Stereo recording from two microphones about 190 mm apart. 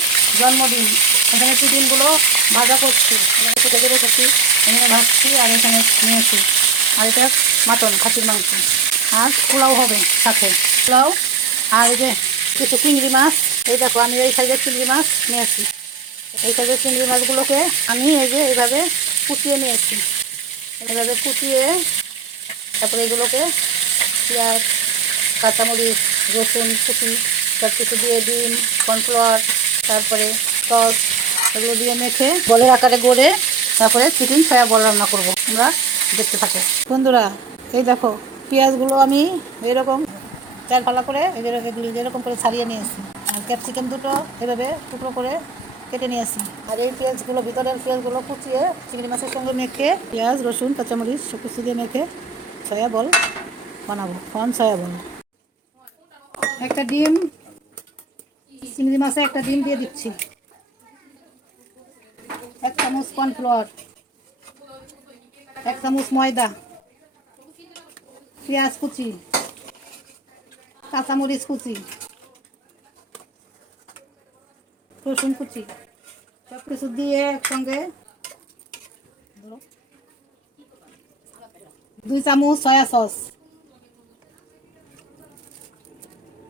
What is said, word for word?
জন্মদিন। এখানে চিকেনগুলো ভাজা করছি, একটু দেখে রেখেছি, এখানে ভাজছি আর এখানে নিয়েছি। আর এটা মাটন, খাসির মাংস, আর পোলাও হবে সাথে পোলাও। আর এই যে কিছু চিংড়ি মাছ, এই দেখো আমি এই সাইজের চিংড়ি মাছ নিয়েছি। এই সাইজের চিংড়ি মাছগুলোকে আমি এই যে এইভাবে কুচিয়ে নিয়েছি, এইভাবে কুচিয়ে তারপরে এগুলোকে পেঁয়াজ, কাঁচামরিচ, রসুন কুচি সব কিছু দিয়ে, ডিম, কর্নফ্লাওয়ার, তারপরে সস এগুলো দিয়ে মেখে বলের আকারে গড়ে তারপরে চিকেন সয়া বল রান্না করবো। আমরা দেখতে থাকো বন্ধুরা। এই দেখো পেঁয়াজগুলো আমি এরকম চার ফালা করে এগুলি এরকম করে ছাড়িয়ে নিয়েছি। আর ক্যাপসিকাম দুটো এভাবে টুকরো করে কেটে নিয়েছি। আর এই পেঁয়াজগুলো ভিতরের পেঁয়াজগুলো কুচিয়ে চিংড়ি মাছের সঙ্গে মেখে পেঁয়াজ, রসুন, কাঁচামরিচ সব কিছু দিয়ে মেখে সয়া বল বানাবো, কর্ন সয়া বল। একটা ডিম চিংড়ি মাছে একটা ডিম দিয়ে দিচ্ছি, এক চামচ কর্নফ্লাওয়ার, এক চামচ ময়দা, পেঁয়াজ কুচি, কাঁচামরিচ কুচি, রসুন কুচি সব কিছু দিয়ে একসঙ্গে দুই চামচ সয়া সস,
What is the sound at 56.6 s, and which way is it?
Speech, 15° left (ahead or behind).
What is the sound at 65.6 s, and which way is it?
Speech, 15° left (ahead or behind).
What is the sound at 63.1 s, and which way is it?
Speech, 20° left (ahead or behind).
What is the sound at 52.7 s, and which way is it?
Speech, 15° right (ahead or behind).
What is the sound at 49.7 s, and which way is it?
Speech, 5° right (ahead or behind).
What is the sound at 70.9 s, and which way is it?
Speech, 20° left (ahead or behind).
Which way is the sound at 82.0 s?
25° left (ahead or behind).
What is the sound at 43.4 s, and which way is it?
Speech, 10° right (ahead or behind).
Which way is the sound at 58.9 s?
15° left (ahead or behind).